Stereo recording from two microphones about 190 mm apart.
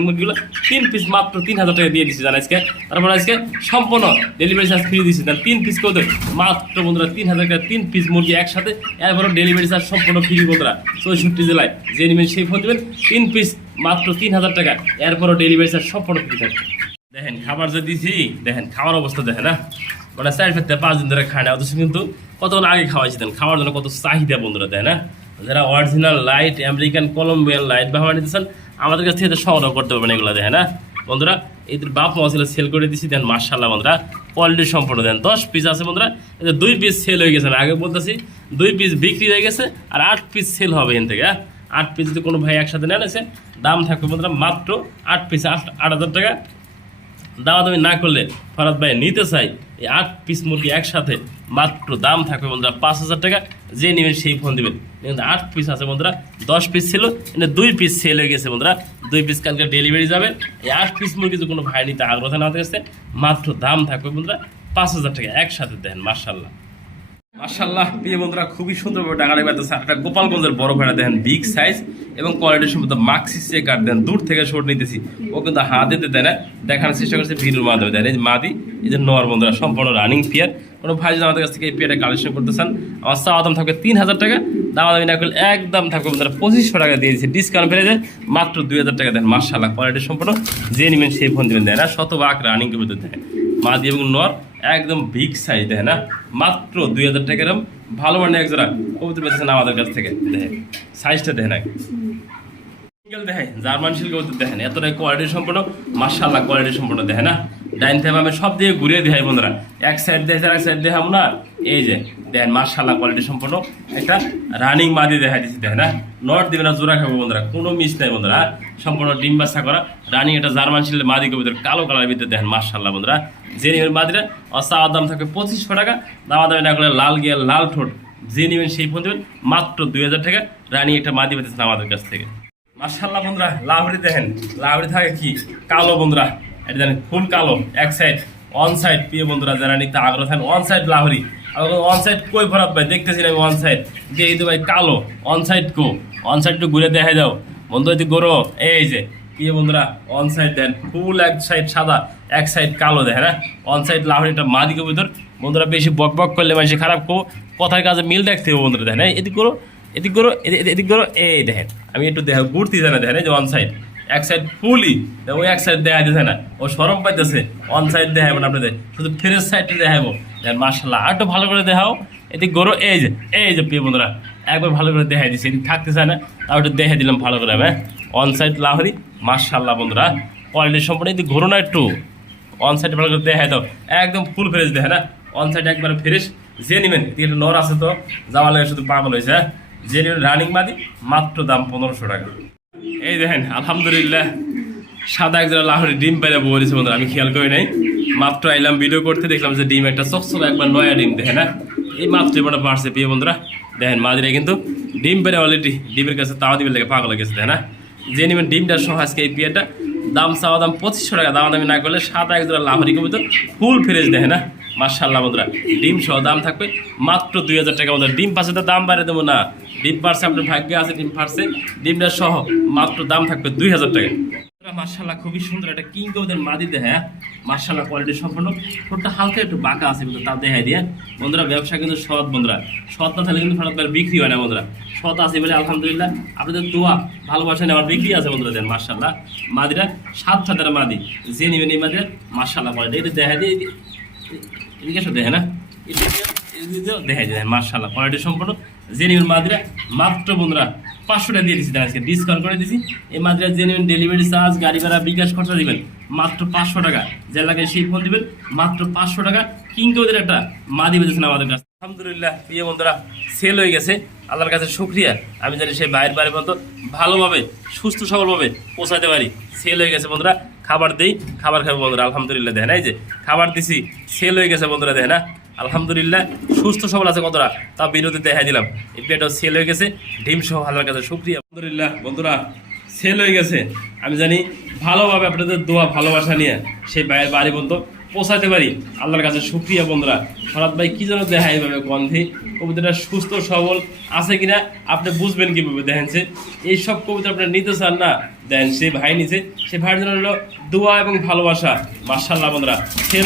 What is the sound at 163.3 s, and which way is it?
Speech, 5° left (ahead or behind).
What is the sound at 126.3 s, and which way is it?
A man's voice, 40° right (ahead or behind).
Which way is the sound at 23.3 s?
Centre (ahead or behind).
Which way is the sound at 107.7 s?
Centre (ahead or behind).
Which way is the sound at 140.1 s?
10° left (ahead or behind).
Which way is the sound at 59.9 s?
25° right (ahead or behind).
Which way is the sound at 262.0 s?
10° left (ahead or behind).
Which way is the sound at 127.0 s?
Centre (ahead or behind).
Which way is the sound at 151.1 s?
5° left (ahead or behind).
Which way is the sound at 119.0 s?
45° right (ahead or behind).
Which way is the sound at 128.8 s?
5° left (ahead or behind).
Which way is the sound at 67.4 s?
5° left (ahead or behind).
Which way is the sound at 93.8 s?
5° left (ahead or behind).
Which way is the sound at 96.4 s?
35° right (ahead or behind).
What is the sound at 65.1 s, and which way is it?
A man's voice, 5° left (ahead or behind).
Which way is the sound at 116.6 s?
10° right (ahead or behind).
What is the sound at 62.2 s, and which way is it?
A man's voice, 30° right (ahead or behind).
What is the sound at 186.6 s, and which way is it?
A man's voice, 10° left (ahead or behind).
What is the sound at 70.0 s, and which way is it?
A man's voice, 10° left (ahead or behind).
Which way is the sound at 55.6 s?
5° left (ahead or behind).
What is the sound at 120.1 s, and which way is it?
A man's voice, centre (ahead or behind).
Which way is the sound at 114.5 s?
5° left (ahead or behind).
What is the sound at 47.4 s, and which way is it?
A man's voice, centre (ahead or behind).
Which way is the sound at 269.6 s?
5° left (ahead or behind).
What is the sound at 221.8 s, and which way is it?
A man's voice, centre (ahead or behind).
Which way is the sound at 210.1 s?
5° left (ahead or behind).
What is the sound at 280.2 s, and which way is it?
A man's voice, 10° left (ahead or behind).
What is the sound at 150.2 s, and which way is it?
A man's voice, 15° right (ahead or behind).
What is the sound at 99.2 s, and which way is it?
A man's voice, 35° right (ahead or behind).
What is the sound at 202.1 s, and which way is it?
A man's voice, centre (ahead or behind).